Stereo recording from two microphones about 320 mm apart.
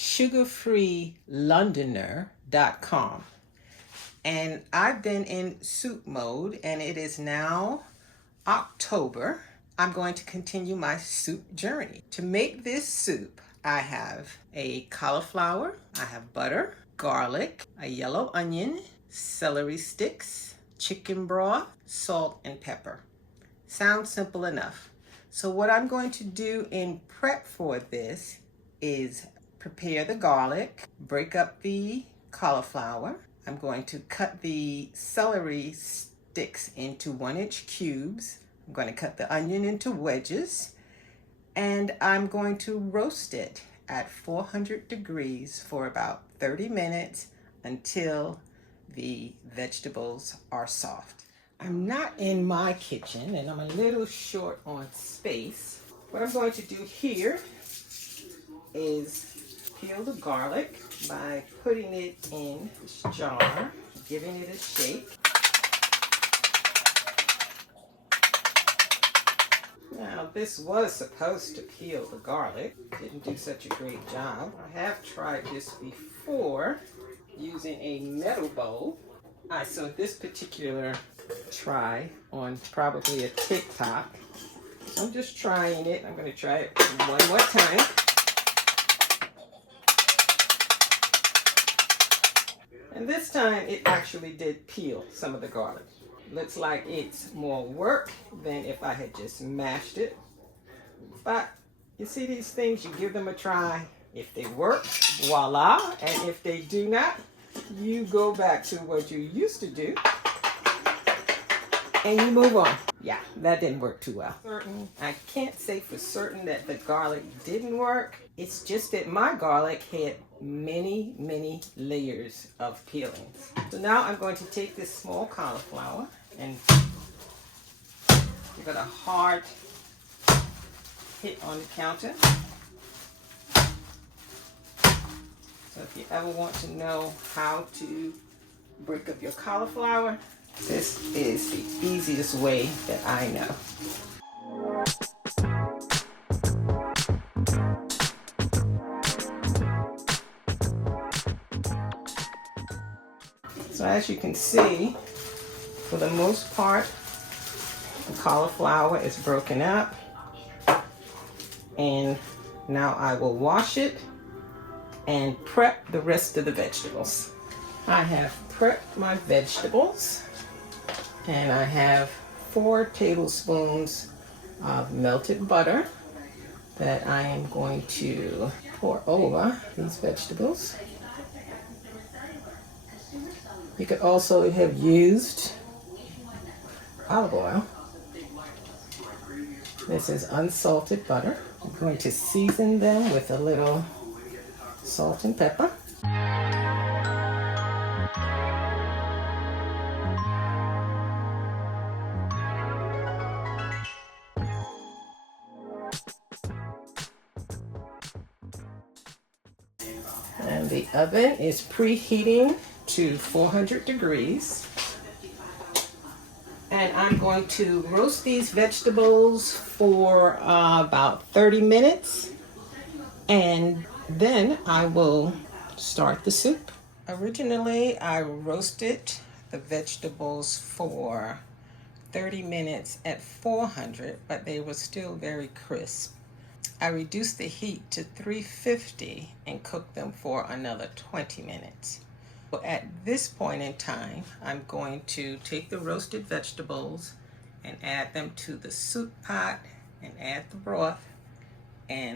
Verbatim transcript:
sugar free londoner dot com. And I've been in soup mode, and it is now October. I'm going to continue my soup journey. To make this soup, I have a cauliflower, I have butter, garlic, a yellow onion, celery sticks, chicken broth, salt, and pepper. Sounds simple enough. So what I'm going to do in prep for this is prepare the garlic, break up the cauliflower. I'm going to cut the celery sticks into one inch cubes. I'm going to cut the onion into wedges, and I'm going to roast it at four hundred degrees for about thirty minutes until the vegetables are soft. I'm not in my kitchen and I'm a little short on space. What I'm going to do here is peel the garlic by putting it in this jar, giving it a shake. Now, this was supposed to peel the garlic. Didn't do such a great job. I have tried this before using a metal bowl. I saw this particular try on probably a TikTok. So I'm just trying it. I'm going to try it one more time. And this time it actually did peel some of the garlic. Looks like it's more work than if I had just mashed it. But you see these things, you give them a try. If they work, voila. And if they do not, you go back to what you used to do and you move on. Yeah, that didn't work too well. Certain, I can't say for certain that the garlic didn't work. It's just that my garlic had many, many layers of peelings. So now I'm going to take this small cauliflower and give it a hard hit on the counter. So if you ever want to know how to break up your cauliflower, this is the easiest way that I know. So as you can see, for the most part, the cauliflower is broken up. And now I will wash it and prep the rest of the vegetables. I have prepped my vegetables, and I have four tablespoons of melted butter that I am going to pour over these vegetables. You could also have used olive oil. This is unsalted butter. I'm going to season them with a little salt and pepper. And the oven is preheating to four hundred degrees. And I'm going to roast these vegetables for uh, about thirty minutes. And then I will start the soup. Originally, I roasted the vegetables for thirty minutes at four hundred, but they were still very crisp. I reduced the heat to three fifty and cooked them for another twenty minutes. At this point in time, I'm going to take the roasted vegetables and add them to the soup pot and add the broth and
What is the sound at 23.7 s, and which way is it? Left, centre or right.
Speech, centre.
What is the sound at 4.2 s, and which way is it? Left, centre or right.
Speech, centre.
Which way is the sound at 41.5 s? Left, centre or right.
Centre.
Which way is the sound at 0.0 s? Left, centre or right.
Left.